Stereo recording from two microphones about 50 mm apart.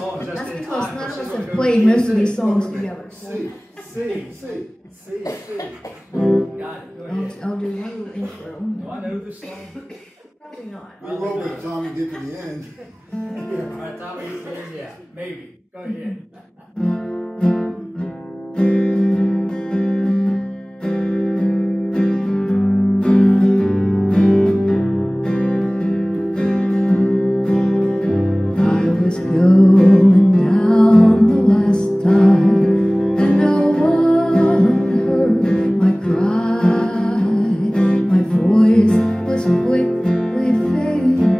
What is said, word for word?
That's because none of us have played most of these songs together. C, C, C, C, C. Got it. Go ahead. I'll, I'll do one little intro. Do I know this song? Probably not. We will when Tommy get to the end. All right, Tommy gets to the end, yeah. Maybe. Go ahead. Going down the last time, and no one heard my cry. My voice was quickly fading.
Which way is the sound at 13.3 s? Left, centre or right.
Centre.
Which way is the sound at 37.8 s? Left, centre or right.
Centre.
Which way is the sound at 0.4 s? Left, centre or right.
Centre.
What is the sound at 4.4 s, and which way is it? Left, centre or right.
Speech, right.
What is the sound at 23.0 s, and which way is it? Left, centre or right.
Music, left.